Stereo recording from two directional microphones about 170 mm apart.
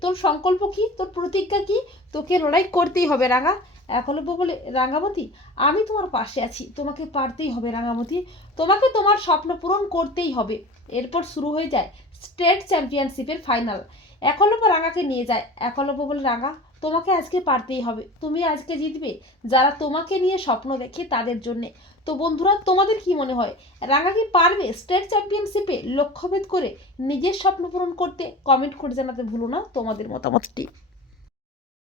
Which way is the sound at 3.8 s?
35° left (ahead or behind).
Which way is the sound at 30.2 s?
60° left (ahead or behind).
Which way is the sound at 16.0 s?
35° left (ahead or behind).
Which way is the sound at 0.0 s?
30° left (ahead or behind).